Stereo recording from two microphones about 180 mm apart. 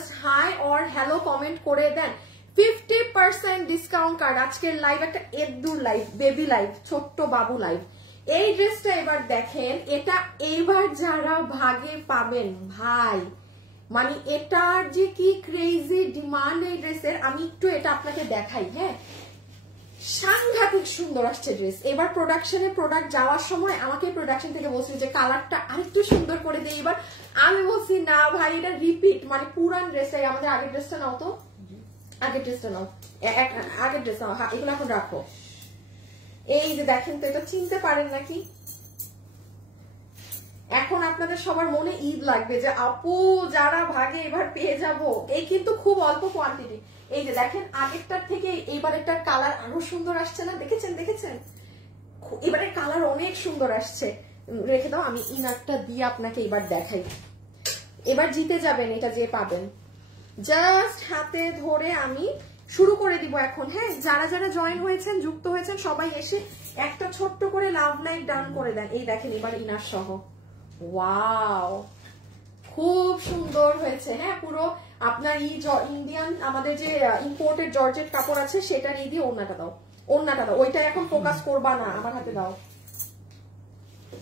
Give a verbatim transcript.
High or hello comment করে দেন। Fifty percent discount card. আজকের live একটা এদ্দুর লাইভ, বেবি লাইভ, ছোট্ট বাবু লাইভ। এই ড্রেসটা এবার দেখেন, এটা এবার যারা ভাগে পাবেন ভাই, মানে এটার যে কি ক্রেজি ডিমান্ড এই ড্রেসের। আমি একটু এটা আপনাকে দেখাই। হ্যাঁ, সাংঘাতিক সুন্দর আসছে ড্রেস। এবার প্রোডাকশনে প্রোডাক্ট যাওয়ার সময় আমাকে প্রোডাকশন থেকে বলছিল যে কালারটা আরেকটু সুন্দর করে দেই। এবার আমি বলছি না ভাই, এটা রিপিট, মানে পুরান ড্রেসটাই। আমাদের আগের ড্রেসটা নাও তো, আগের ড্রেসটা নাও, আগের ড্রেস নাও। হ্যাঁ, এগুলো এখন রাখো। এই যে দেখেন তো, এটা চিনতে পারেন নাকি? এখন আপনাদের সবার মনে ঈদ লাগবে যে আপু যারা ভাগে এবার পেয়ে যাব। এই কিন্তু খুব অল্প কোয়ান্টিটি। এই যে দেখেন, আগেরটার থেকে এইবারেরটার কালার আরো সুন্দর আসছে না? দেখেছেন দেখেছেন এবারের কালার অনেক সুন্দর আসছে। রেখে দাও, আমি ইনারটা দিয়ে আপনাকে এবার দেখাই। এবার জিতে যাবেন এটা যে পাবেন। জাস্ট হাতে ধরে আমি শুরু করে দিব এখন। হ্যাঁ, যারা যারা জয়েন হয়েছেন, যুক্ত হয়েছেন, সবাই এসে একটা ছোট্ট করে লাভ লাইক ডান করে দেন। এই দেখেন এবার ইনার সহ। ওয়াও, খুব সুন্দর হয়েছে। হ্যাঁ, পুরো আপনার ই ইন্ডিয়ান আমাদের যে ইম্পোর্টেড জর্জেট কাপড় আছে সেটার এই দিয়ে ওড়নাটা দাও, ওড়নাটা দাও। ওইটা এখন ফোকাস করবা না, আমার হাতে দাও।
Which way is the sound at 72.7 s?
25° left (ahead or behind).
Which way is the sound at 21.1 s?
20° left (ahead or behind).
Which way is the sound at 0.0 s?
20° left (ahead or behind).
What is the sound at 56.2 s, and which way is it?
A child's voice, 20° left (ahead or behind).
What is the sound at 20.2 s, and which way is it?
A woman's voice, 20° left (ahead or behind).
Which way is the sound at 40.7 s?
20° left (ahead or behind).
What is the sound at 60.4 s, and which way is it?
A child's voice, 20° left (ahead or behind).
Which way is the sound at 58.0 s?
25° left (ahead or behind).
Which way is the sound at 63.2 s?
20° left (ahead or behind).